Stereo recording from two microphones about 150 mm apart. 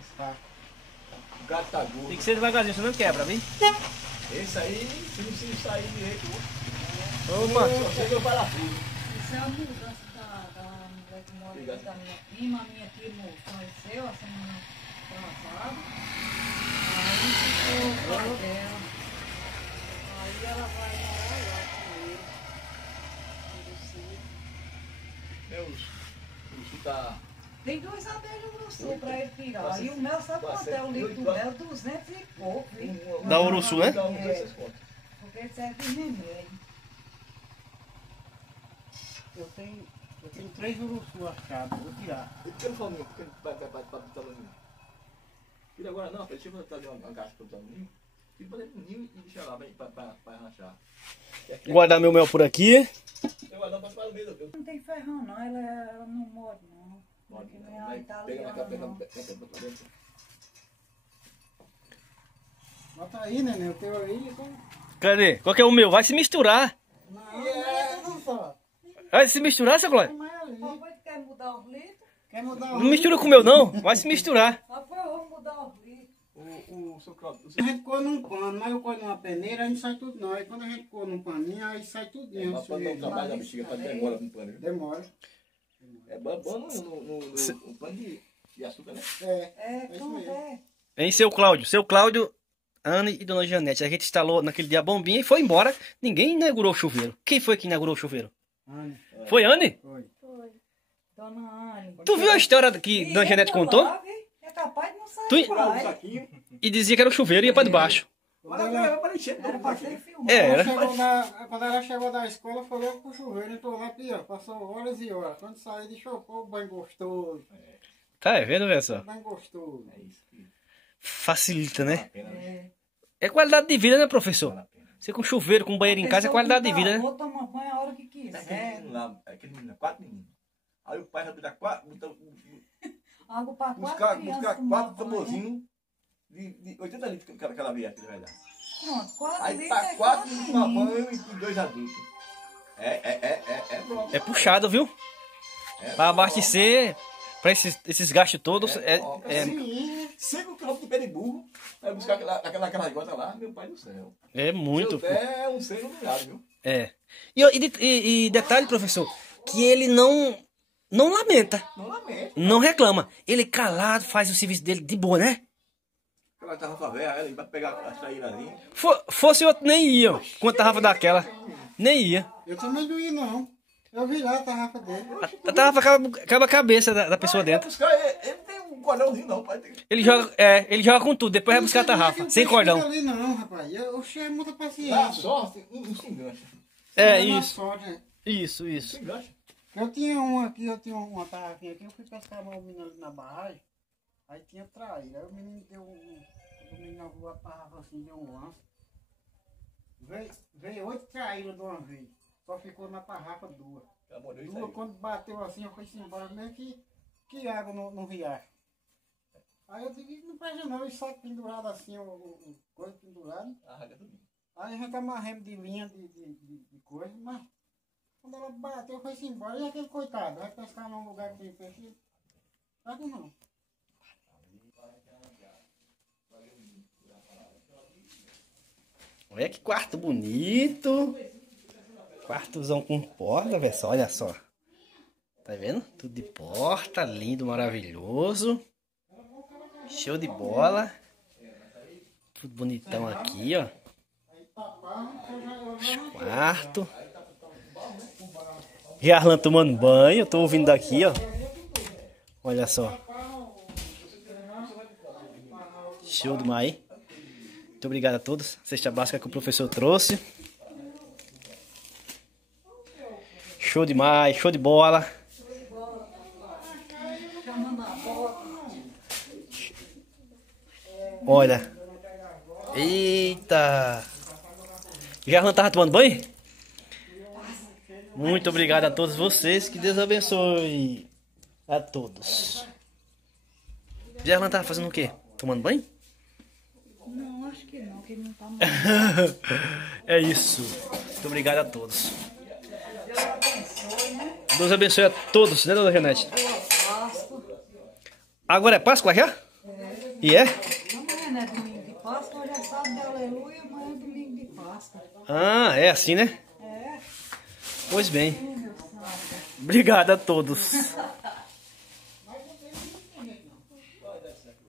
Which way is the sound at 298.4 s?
10° right (ahead or behind).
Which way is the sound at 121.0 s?
Centre (ahead or behind).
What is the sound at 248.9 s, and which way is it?
Speech, 15° right (ahead or behind).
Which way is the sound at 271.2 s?
35° right (ahead or behind).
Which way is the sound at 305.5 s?
Centre (ahead or behind).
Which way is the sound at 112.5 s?
Centre (ahead or behind).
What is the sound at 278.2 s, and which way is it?
A man's voice, 10° right (ahead or behind).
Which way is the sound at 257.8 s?
20° right (ahead or behind).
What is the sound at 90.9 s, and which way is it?
Speech, 10° right (ahead or behind).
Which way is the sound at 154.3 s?
20° right (ahead or behind).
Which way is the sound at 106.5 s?
Centre (ahead or behind).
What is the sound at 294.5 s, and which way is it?
Speech, centre (ahead or behind).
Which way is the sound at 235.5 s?
5° right (ahead or behind).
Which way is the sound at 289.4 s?
15° right (ahead or behind).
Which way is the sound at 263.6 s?
Centre (ahead or behind).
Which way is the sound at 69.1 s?
10° right (ahead or behind).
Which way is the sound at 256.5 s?
35° right (ahead or behind).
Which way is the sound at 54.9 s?
5° left (ahead or behind).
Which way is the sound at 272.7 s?
Centre (ahead or behind).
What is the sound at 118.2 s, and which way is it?
Speech, 10° right (ahead or behind).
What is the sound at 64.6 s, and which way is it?
Speech, 10° right (ahead or behind).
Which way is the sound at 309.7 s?
15° right (ahead or behind).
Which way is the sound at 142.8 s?
Centre (ahead or behind).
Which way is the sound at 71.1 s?
55° right (ahead or behind).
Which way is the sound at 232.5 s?
45° right (ahead or behind).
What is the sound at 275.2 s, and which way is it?
A man's voice, 5° right (ahead or behind).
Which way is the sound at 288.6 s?
25° right (ahead or behind).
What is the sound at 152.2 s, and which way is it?
Speech, centre (ahead or behind).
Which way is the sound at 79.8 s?
25° right (ahead or behind).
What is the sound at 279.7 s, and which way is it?
Speech, 30° right (ahead or behind).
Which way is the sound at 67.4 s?
5° right (ahead or behind).